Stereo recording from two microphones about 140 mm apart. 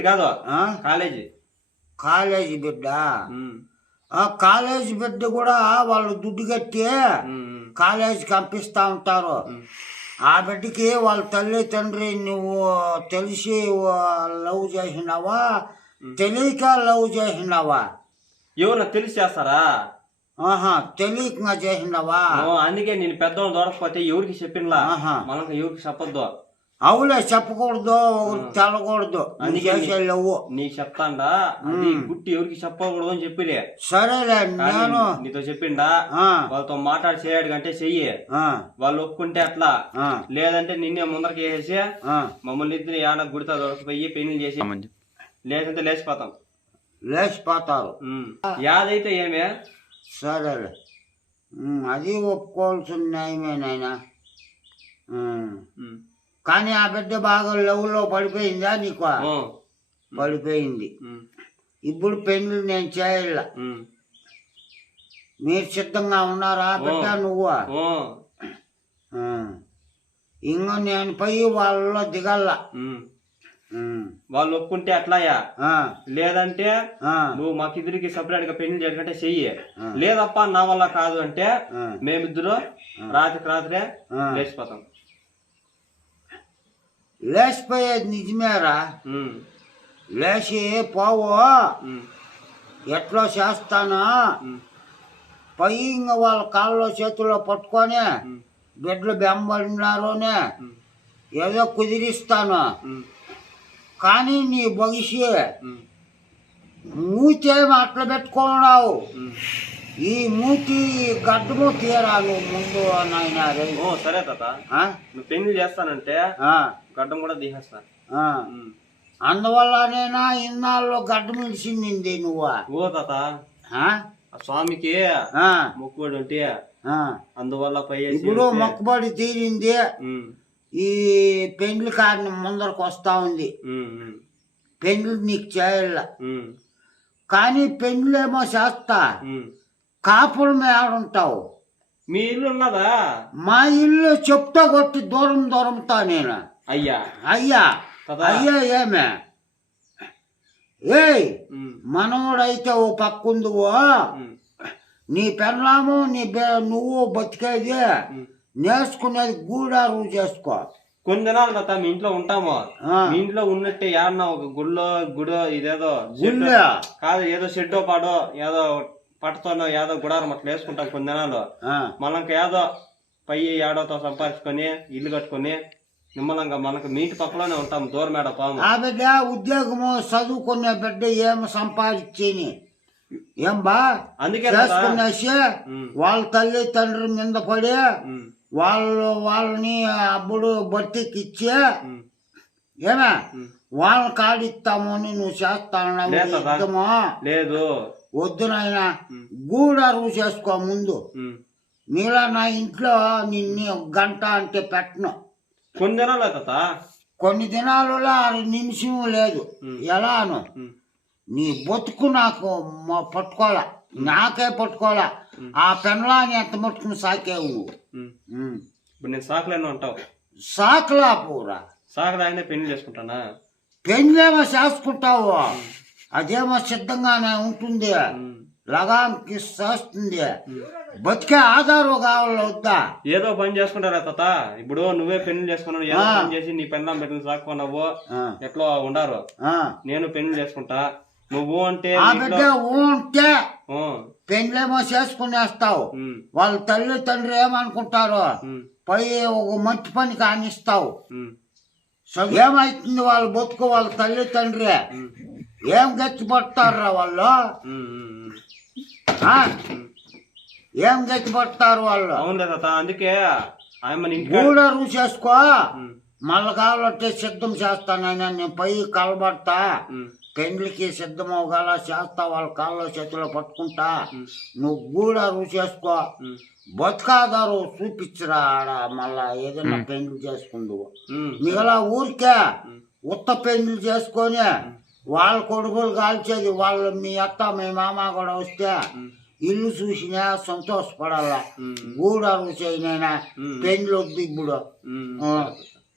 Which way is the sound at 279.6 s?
Centre (ahead or behind).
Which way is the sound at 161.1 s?
50° right (ahead or behind).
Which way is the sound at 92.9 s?
20° right (ahead or behind).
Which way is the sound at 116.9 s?
40° right (ahead or behind).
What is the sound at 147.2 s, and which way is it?
A man's voice, 20° right (ahead or behind).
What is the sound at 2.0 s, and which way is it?
Speech, 20° right (ahead or behind).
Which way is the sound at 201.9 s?
15° right (ahead or behind).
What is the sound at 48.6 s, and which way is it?
Speech, 50° right (ahead or behind).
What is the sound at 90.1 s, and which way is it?
A man's voice, 20° right (ahead or behind).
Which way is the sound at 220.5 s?
20° right (ahead or behind).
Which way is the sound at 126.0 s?
45° right (ahead or behind).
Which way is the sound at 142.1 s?
55° right (ahead or behind).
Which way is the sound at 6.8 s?
20° right (ahead or behind).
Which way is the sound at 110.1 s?
15° right (ahead or behind).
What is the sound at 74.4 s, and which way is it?
A man's voice, 50° right (ahead or behind).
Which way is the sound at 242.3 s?
20° right (ahead or behind).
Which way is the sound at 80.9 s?
45° right (ahead or behind).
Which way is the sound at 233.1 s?
55° right (ahead or behind).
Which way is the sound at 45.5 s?
50° right (ahead or behind).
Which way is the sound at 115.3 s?
40° right (ahead or behind).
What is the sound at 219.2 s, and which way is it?
Speech, 40° right (ahead or behind).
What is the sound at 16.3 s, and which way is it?
Speech, 20° right (ahead or behind).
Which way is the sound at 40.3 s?
50° right (ahead or behind).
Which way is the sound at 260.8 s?
20° right (ahead or behind).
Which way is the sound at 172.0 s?
45° right (ahead or behind).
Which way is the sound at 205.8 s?
50° right (ahead or behind).